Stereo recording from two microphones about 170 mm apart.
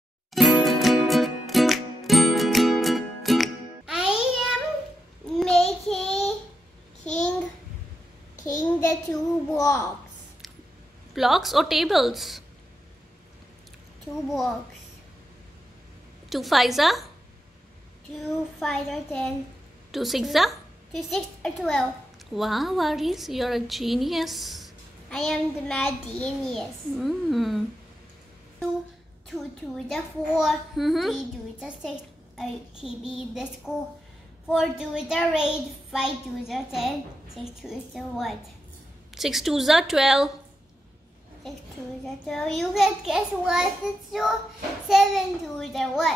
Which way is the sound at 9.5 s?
20° left (ahead or behind).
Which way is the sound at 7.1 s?
5° left (ahead or behind).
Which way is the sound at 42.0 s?
Centre (ahead or behind).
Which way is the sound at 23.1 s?
Centre (ahead or behind).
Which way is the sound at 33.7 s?
15° left (ahead or behind).